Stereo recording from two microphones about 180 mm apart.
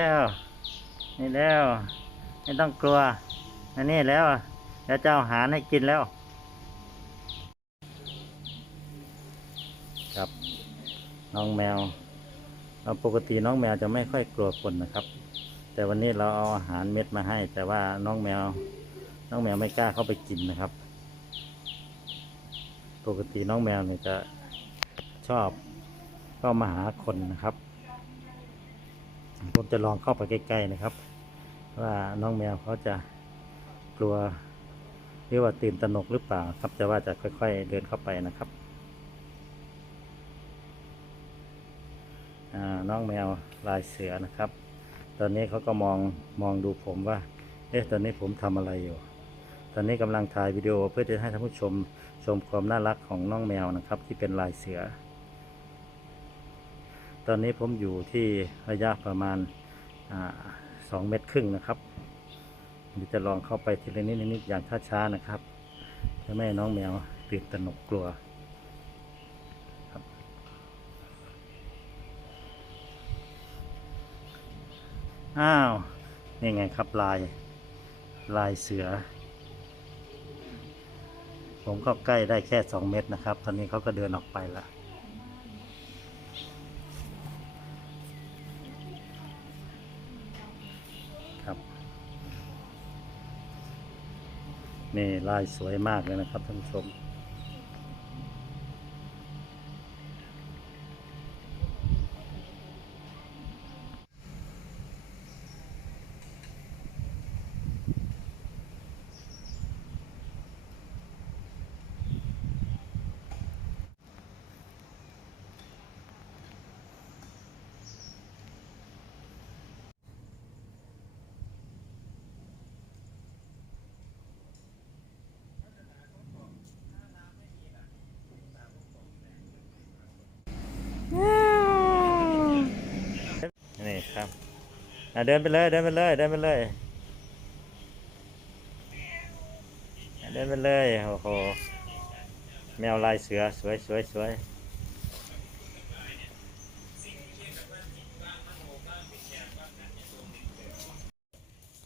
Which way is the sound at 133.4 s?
5° right (ahead or behind).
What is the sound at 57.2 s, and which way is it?
Speech, 15° right (ahead or behind).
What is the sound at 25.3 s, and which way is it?
Speech, 25° right (ahead or behind).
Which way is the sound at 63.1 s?
10° right (ahead or behind).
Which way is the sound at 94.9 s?
10° right (ahead or behind).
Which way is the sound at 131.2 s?
10° left (ahead or behind).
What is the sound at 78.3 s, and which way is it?
A man's voice, 15° right (ahead or behind).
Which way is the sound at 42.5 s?
15° right (ahead or behind).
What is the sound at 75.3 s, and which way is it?
A man's voice, 15° right (ahead or behind).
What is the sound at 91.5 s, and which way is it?
Speech, 10° right (ahead or behind).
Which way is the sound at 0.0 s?
10° right (ahead or behind).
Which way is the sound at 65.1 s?
10° right (ahead or behind).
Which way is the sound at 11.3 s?
25° right (ahead or behind).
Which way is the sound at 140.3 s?
5° right (ahead or behind).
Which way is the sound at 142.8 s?
5° right (ahead or behind).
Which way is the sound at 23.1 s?
25° right (ahead or behind).